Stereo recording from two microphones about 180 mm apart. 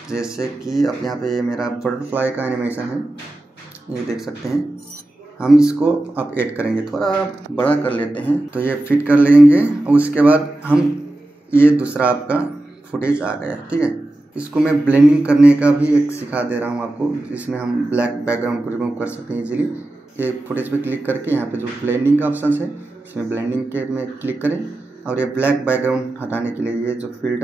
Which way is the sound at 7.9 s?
30° left (ahead or behind).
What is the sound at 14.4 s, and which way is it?
Speech, 5° right (ahead or behind).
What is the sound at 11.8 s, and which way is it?
Speech, 5° right (ahead or behind).